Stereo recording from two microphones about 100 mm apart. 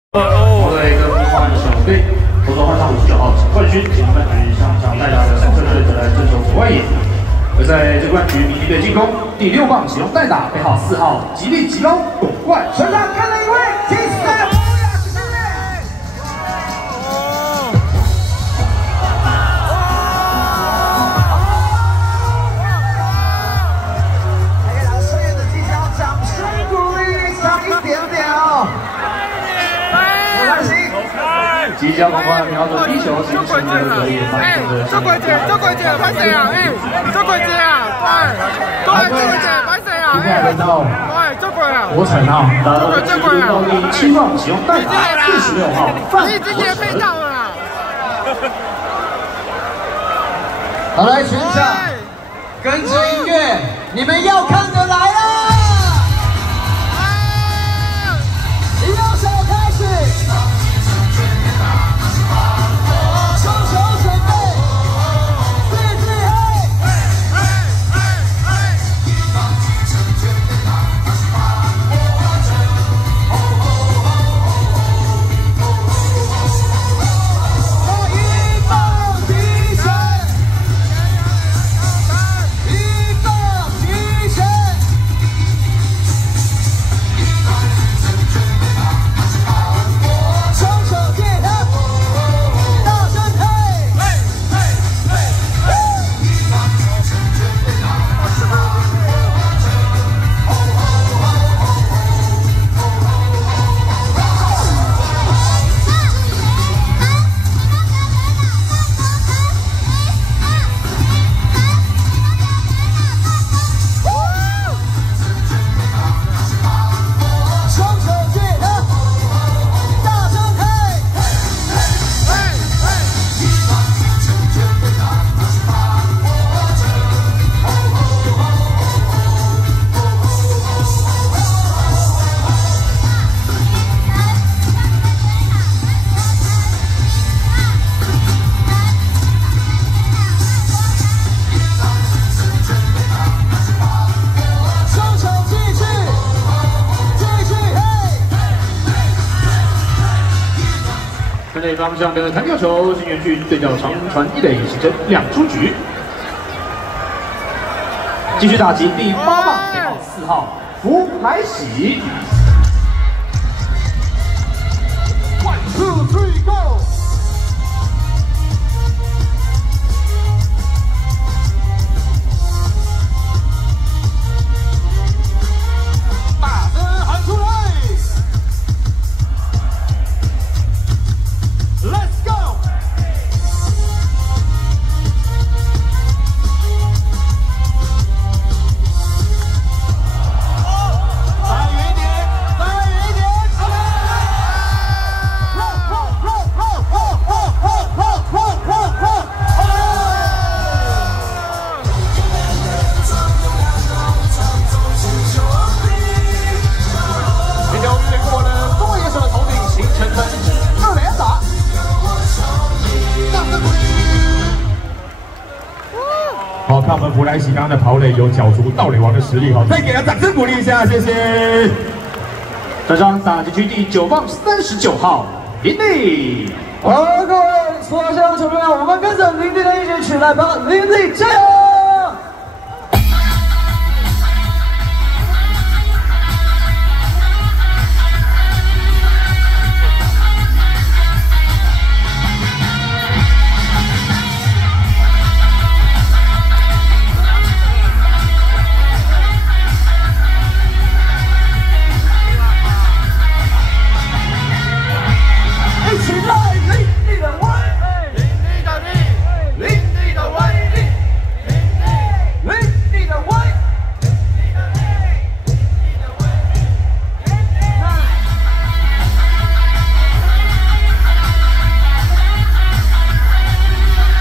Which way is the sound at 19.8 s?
25° left (ahead or behind).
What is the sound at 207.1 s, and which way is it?
Music, 5° left (ahead or behind).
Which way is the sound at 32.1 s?
20° left (ahead or behind).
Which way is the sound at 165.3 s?
5° left (ahead or behind).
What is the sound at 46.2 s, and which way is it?
Speech, 10° left (ahead or behind).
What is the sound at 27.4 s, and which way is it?
Music, 20° left (ahead or behind).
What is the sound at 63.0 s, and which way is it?
Music, 5° left (ahead or behind).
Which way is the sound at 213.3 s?
5° left (ahead or behind).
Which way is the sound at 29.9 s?
20° left (ahead or behind).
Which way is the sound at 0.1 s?
10° left (ahead or behind).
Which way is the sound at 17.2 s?
30° left (ahead or behind).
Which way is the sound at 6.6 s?
20° right (ahead or behind).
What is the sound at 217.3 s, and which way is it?
Speech, 5° left (ahead or behind).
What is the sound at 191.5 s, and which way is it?
Music, centre (ahead or behind).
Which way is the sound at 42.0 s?
Centre (ahead or behind).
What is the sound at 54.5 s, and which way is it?
Music, 5° left (ahead or behind).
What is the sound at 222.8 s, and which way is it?
Speech, 10° left (ahead or behind).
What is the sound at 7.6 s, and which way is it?
A man's voice, 25° right (ahead or behind).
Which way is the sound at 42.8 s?
10° left (ahead or behind).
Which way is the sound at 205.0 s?
5° left (ahead or behind).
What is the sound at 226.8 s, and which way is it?
Speech, 5° left (ahead or behind).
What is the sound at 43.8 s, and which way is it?
Speech, 5° left (ahead or behind).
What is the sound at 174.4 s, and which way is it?
Music, 5° left (ahead or behind).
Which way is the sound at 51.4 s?
5° left (ahead or behind).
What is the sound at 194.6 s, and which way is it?
Music, 10° left (ahead or behind).